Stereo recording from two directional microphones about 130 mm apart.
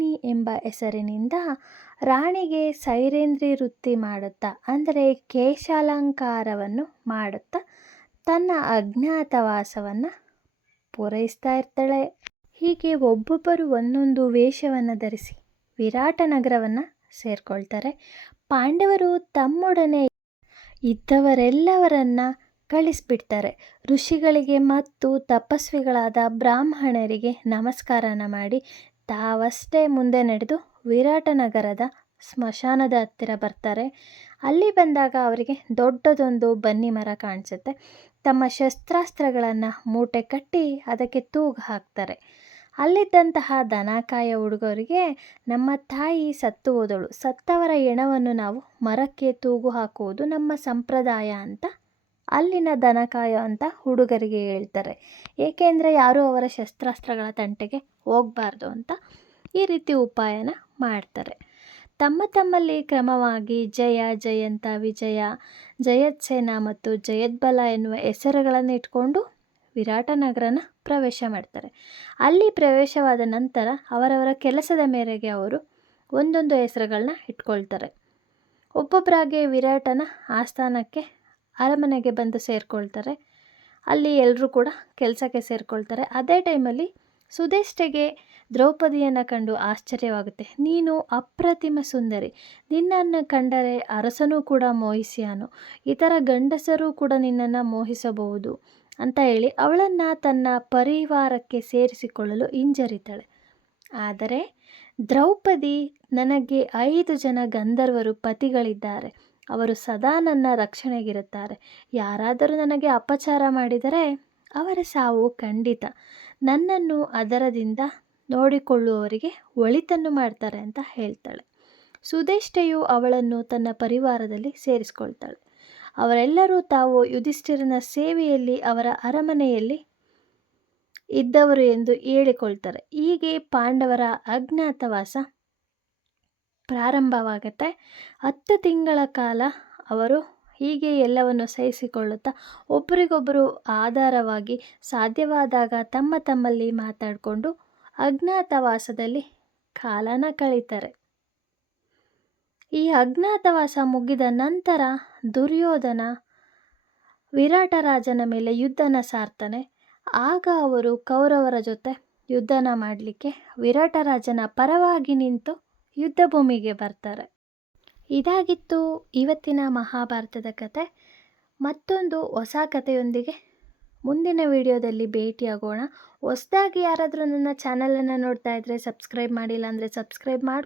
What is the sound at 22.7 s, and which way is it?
A woman's voice, 25° right (ahead or behind).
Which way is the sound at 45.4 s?
30° right (ahead or behind).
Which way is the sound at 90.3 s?
40° right (ahead or behind).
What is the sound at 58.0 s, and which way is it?
Speech, 55° right (ahead or behind).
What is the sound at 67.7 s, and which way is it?
Speech, 45° right (ahead or behind).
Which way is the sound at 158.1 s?
45° right (ahead or behind).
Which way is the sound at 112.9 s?
40° right (ahead or behind).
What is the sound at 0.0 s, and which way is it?
Speech, 25° right (ahead or behind).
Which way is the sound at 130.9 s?
50° right (ahead or behind).